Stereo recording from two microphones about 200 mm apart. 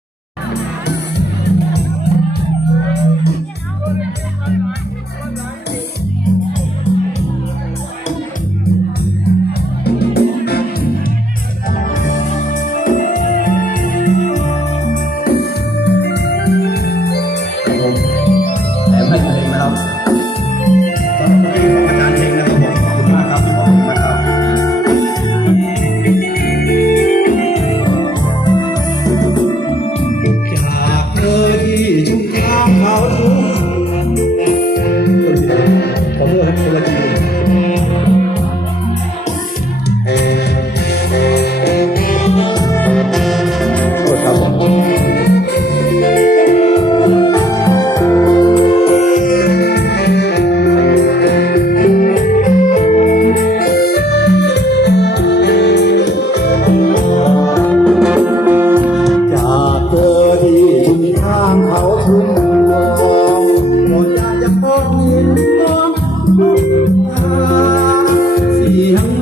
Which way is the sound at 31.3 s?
55° left (ahead or behind).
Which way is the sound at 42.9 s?
5° left (ahead or behind).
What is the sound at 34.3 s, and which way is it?
Music, 45° left (ahead or behind).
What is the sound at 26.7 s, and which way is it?
Organ, 45° left (ahead or behind).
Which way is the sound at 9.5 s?
55° left (ahead or behind).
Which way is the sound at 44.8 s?
45° left (ahead or behind).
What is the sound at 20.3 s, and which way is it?
Music, 30° left (ahead or behind).